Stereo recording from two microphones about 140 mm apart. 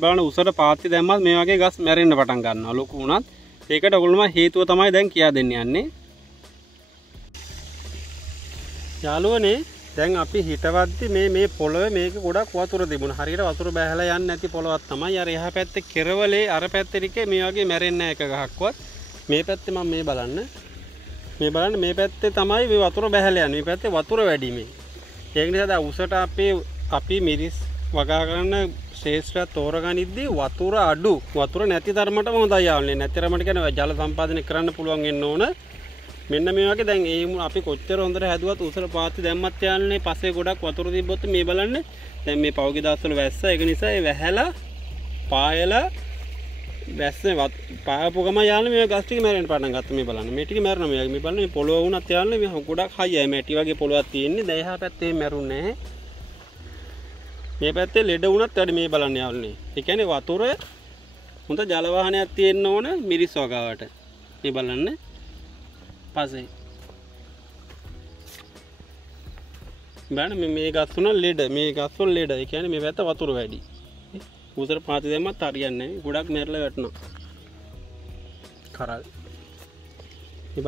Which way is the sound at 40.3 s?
Centre (ahead or behind).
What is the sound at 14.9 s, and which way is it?
Speech, 5° right (ahead or behind).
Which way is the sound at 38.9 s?
Centre (ahead or behind).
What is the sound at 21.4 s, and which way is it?
Speech, 20° left (ahead or behind).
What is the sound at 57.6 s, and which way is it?
Speech, centre (ahead or behind).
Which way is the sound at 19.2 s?
20° left (ahead or behind).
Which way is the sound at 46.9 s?
Centre (ahead or behind).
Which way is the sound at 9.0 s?
Centre (ahead or behind).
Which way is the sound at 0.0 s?
Centre (ahead or behind).